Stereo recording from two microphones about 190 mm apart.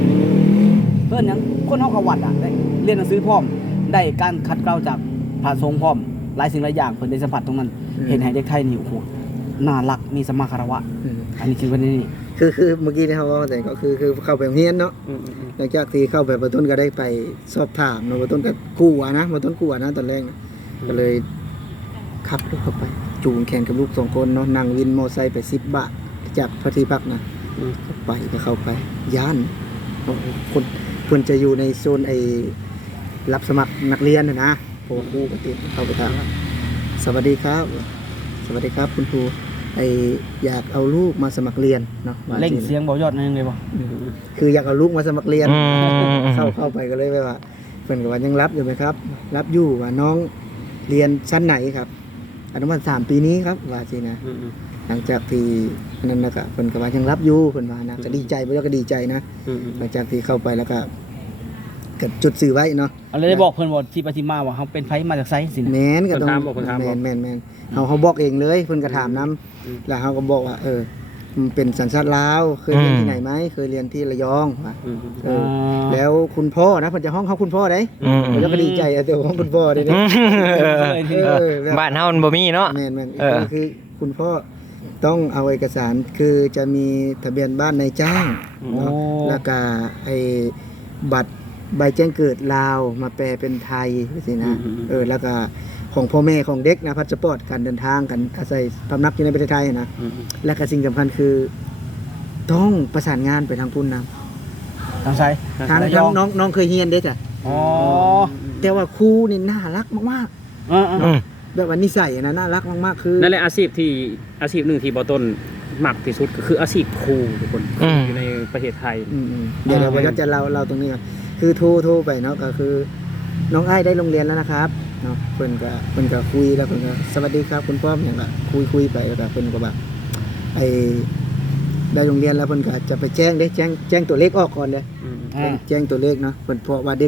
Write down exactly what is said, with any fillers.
เพื่อนยังคนเฮากับวัดอ่ะได้เรียนหนังสือพร้อมได้การขัดเกลาจากพระสงฆ์พร้อมหลายสิ่งหลายอย่างเพิ่นได้สัมผัสตรงนั้นเห็นให้เด็กไทยนี่โอ้โหน่ารักมีสัมมาคารวะอันนี้คือวันนี้คือคือเมื่อกี้ที่เขาว่าแต่ก็คือคือเข้าไปเรียนเนาะหลังจากที่เข้าไปบต้นก็ได้ไปสอบถามเนาะบต้นก็กลัวนะบต้นกลัวนะตอนแรกก็เลยขับรถเข้าไปจูงแขนกับลูกสองคนเนาะนั่งวินมอไซค์ไปสิบบาทจากพระที่พักนะไปก็เข้าไปย่านคนเพิ่นจะอยู่ในโซนไอ้รับสมัครนักเรียนนะนะโอ้ครูก็ติดเข้าไปถามสวัสดีครับสวัสดีครับคุณครูไออยากเอาลูกมาสมัครเรียนเนาะเล่งเสียงบ่ยอดนั่นเลยบ่คืออยากเอาลูกมาสมัครเรียนเข้าเข้าไปก็เลยว่าเพิ่นก็ว่ายังรับอยู่ไหมครับรับอยู่ว่าน้องเรียนชั้นไหนครับอนุบาลสามปีนี้ครับว่าสินะหลังจากที่นั้นนะก็เพิ่นก็ว่ายังรับอยู่เพิ่นว่านะก็ดีใจบ่ยอดก็ดีใจนะหลังจากที่เข้าไปแล้วก็เกิดจุดสื่อไว้เนาะอะไรได้บอกเพิ่นว่าที่ปฏิมาว่าเฮาเป็นไผมาจากไสสิแม่นก็ต้องแม่นแม่นแม่นเฮาเฮาบอกเองเลยเพิ่นก็ถามนำแล้วเฮาก็บอกว่าเออมันเป็นสัญชาติลาวเคยเรียนที่ไหนมั้ยเคยเรียนที่ระยองว่าเออแล้วคุณพ่อนะเพิ่นจะห้องเฮาคุณพ่อได้แล้วก็ดีใจเอาแต่ห้องคุณพ่อได้บ้านเฮามันบ่มีเนาะแม่นๆคือคุณพ่อต้องเอาเอกสารคือจะมีทะเบียนบ้านนายจ้างเนาะแล้วก็ไอ้บัตรใบแจ้งเกิดลาวมาแปลเป็นไทยสินะเออแล้วก็ของพ่อแม่ของเด็กนะพาสปอร์ตการเดินทางกันอาศัยพำนักอยู่ในประเทศไทยนะและก็สิ่งสำคัญคือต้องประสานงานไปทางพุ่นนะทางไสทางน้องน้องเคยเรียนเด้จ้ะอ๋อแต่ว่าครูนี่น่ารักมากๆเออแบบว่านิสัยนะน่ารักมากๆคือนั่นแหละอาชีพที่อาชีพนึงที่บ่ต้นมักที่สุดก็คืออาชีพครูทุกคนอยู่ในประเทศไทยเดี๋ยวเราจะเราเราตรงนี้คือโทรโทรไปเนาะก็คือน้องอ้ายได้โรงเรียนแล้วนะครับเนาะเพิ่นก็เพิ่นก็คุยแล้วเพิ่นก็สวัสดีครับคุณพ่ออย่างก็คุยคุยไปแล้วก็เพิ่นก็แบบไอ้ได้โรงเรียนแล้วเพิ่นก็จะไปแจ้งได้แจ้งแจ้งตัวเลขออกก่อนเลยแจ้งตัวเลขเนาะเพิ่นเพราะว่า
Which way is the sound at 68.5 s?
40° left (ahead or behind).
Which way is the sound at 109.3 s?
35° left (ahead or behind).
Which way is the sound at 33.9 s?
40° left (ahead or behind).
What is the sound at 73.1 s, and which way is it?
Speech, 40° left (ahead or behind).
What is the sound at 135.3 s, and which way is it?
Speech, 45° right (ahead or behind).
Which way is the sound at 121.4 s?
35° left (ahead or behind).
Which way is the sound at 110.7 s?
40° right (ahead or behind).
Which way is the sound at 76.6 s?
40° left (ahead or behind).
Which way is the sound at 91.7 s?
40° left (ahead or behind).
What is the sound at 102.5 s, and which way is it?
Speech, 35° left (ahead or behind).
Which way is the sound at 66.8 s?
40° left (ahead or behind).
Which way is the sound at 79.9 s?
5° left (ahead or behind).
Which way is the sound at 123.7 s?
35° left (ahead or behind).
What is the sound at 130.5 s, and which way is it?
Speech, 35° left (ahead or behind).